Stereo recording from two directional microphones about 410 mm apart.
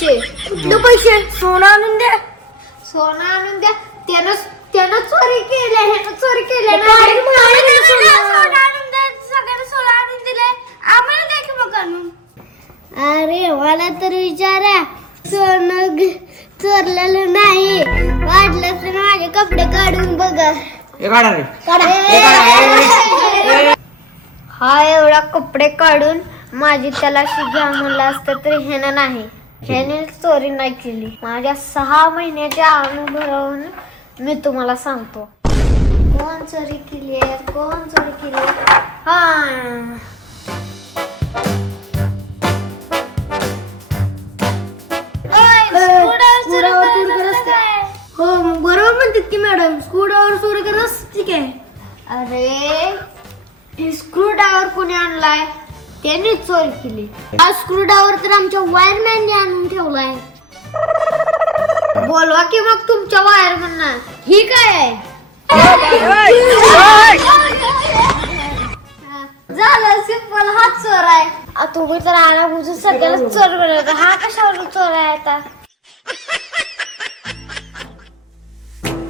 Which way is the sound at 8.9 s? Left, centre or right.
Right.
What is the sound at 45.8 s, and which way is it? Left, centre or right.
Child singing, centre.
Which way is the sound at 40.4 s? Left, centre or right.
Centre.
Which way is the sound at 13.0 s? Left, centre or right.
Centre.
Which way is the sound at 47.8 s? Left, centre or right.
Centre.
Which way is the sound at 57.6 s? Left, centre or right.
Centre.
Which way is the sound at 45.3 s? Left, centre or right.
Centre.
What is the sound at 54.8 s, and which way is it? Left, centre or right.
Speech, centre.